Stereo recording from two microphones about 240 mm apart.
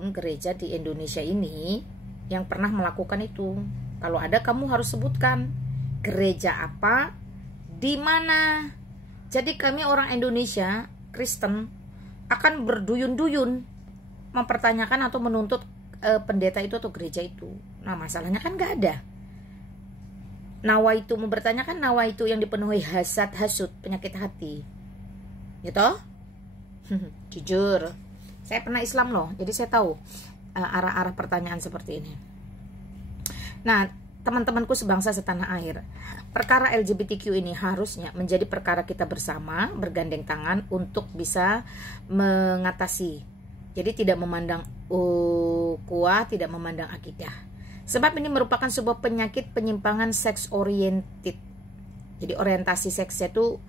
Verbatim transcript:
gereja di Indonesia ini yang pernah melakukan itu. Kalau ada, kamu harus sebutkan gereja apa, di mana. Jadi kami orang Indonesia Kristen akan berduyun-duyun mempertanyakan atau menuntut e, pendeta itu atau gereja itu. Nah, masalahnya kan nggak ada. Nawa itu mempertanyakan nawa itu yang dipenuhi hasad, hasud, penyakit hati. Ya toh? Jujur, saya pernah Islam loh, jadi saya tahu arah-arah uh, pertanyaan seperti ini. Nah, teman-temanku sebangsa setanah air, perkara L G B T Q ini harusnya menjadi perkara kita bersama, bergandeng tangan untuk bisa mengatasi. Jadi tidak memandang ukhuwah, tidak memandang akidah. Sebab ini merupakan sebuah penyakit penyimpangan seks oriented. Jadi orientasi seksnya itu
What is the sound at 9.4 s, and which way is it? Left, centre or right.
A woman's voice, centre.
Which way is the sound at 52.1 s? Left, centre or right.
Centre.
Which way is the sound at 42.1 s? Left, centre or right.
Centre.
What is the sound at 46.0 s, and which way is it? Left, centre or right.
A woman's voice, centre.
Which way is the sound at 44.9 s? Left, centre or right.
Centre.